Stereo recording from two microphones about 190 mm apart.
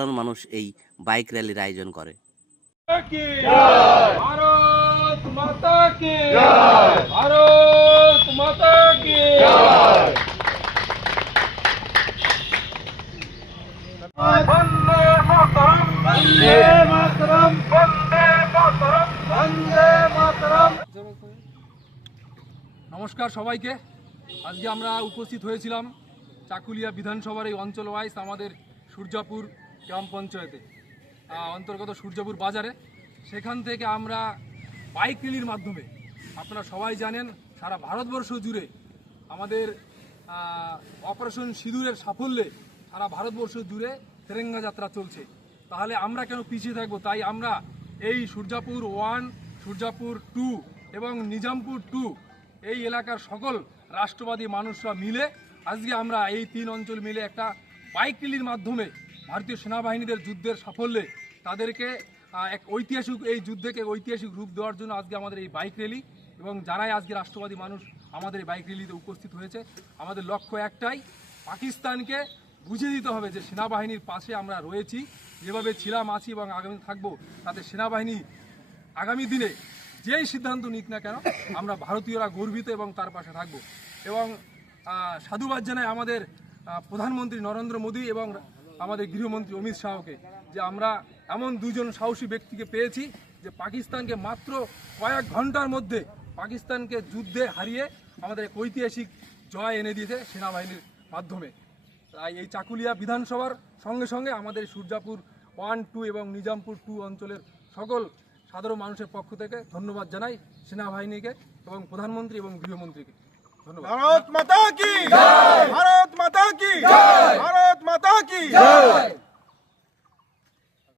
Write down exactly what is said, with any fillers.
সাধারণ মানুষ এই বাইক র্যালির আয়োজন করে। ভারত মাতা কি জয়, ভারত মাতা কি জয়। বন্দে মাতরম, বন্দে মাতরম, বন্দে মাতরম, বন্দে মাতরম। নমস্কার সবাইকে। আজকে আমরা উপস্থিত হয়েছিলাম চাকুলিয়া বিধানসভার এই অঞ্চল ওয়াইজ আমাদের সূর্যাপুর গ্রাম পঞ্চায়েতে অন্তর্গত সূর্যাপুর বাজারে। সেখান থেকে আমরা বাইক র্যালির মাধ্যমে, আপনারা সবাই জানেন সারা ভারতবর্ষ জুড়ে আমাদের অপারেশন সিঁদুরের সাফল্যে সারা ভারতবর্ষ জুড়ে তেরেঙ্গা যাত্রা চলছে। তাহলে আমরা কেন পিছিয়ে থাকবো? তাই আমরা এই সূর্যাপুর ওয়ান, সূর্যাপুর টু এবং নিজামপুর টু এই এলাকার সকল রাষ্ট্রবাদী মানুষরা মিলে আজকে আমরা এই তিন অঞ্চল মিলে একটা বাইক র্যালির মাধ্যমে ভারতীয় সেনাবাহিনীদের যুদ্ধের সাফল্যে তাদেরকে এক ঐতিহাসিক এই যুদ্ধকে ঐতিহাসিক রূপ দেওয়ার জন্য আজকে আমাদের এই বাইক র্যালি এবং যারাই আজকে রাষ্ট্রবাদী মানুষ আমাদের এই বাইক র্যালিতে উপস্থিত হয়েছে। আমাদের লক্ষ্য একটাই, পাকিস্তানকে বুঝিয়ে দিতে হবে যে সেনাবাহিনীর পাশে আমরা রয়েছি, যেভাবে ছিলাম আছি এবং আগামী থাকবো, তাতে সেনাবাহিনী আগামী দিনে যেই সিদ্ধান্ত নিক না কেন আমরা ভারতীয়রা গর্বিত এবং তার পাশে থাকবো। এবং সাধুবাদ জানাই আমাদের প্রধানমন্ত্রী নরেন্দ্র মোদী এবং আমাদের গৃহমন্ত্রী অমিত শাহকে, যে আমরা এমন দুজন সাহসী ব্যক্তিকে পেয়েছি যে পাকিস্তানকে মাত্র কয়েক ঘন্টার মধ্যে পাকিস্তানকে যুদ্ধে হারিয়ে আমাদের এক ঐতিহাসিক জয় এনে দিয়েছে সেনাবাহিনীর মাধ্যমে। তাই এই চাকুলিয়া বিধানসভার সঙ্গে সঙ্গে আমাদের সূর্যাপুর ওয়ান টু এবং নিজামপুর টু অঞ্চলের সকল সাধারণ মানুষের পক্ষ থেকে ধন্যবাদ জানাই সেনাবাহিনীকে এবং প্রধানমন্ত্রী এবং গৃহমন্ত্রীকে। ধন্যবাদ। ভারত মাতা কি জয়, ভারত মাতা কি জয়, ভারত মাতা কি জয়।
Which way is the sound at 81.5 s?
5° left (ahead or behind).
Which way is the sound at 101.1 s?
5° left (ahead or behind).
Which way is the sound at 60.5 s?
5° left (ahead or behind).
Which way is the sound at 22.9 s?
5° left (ahead or behind).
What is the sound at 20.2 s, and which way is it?
Vehicle, 5° left (ahead or behind).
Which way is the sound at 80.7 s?
5° left (ahead or behind).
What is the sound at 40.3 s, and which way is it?
A man's voice, 20° left (ahead or behind).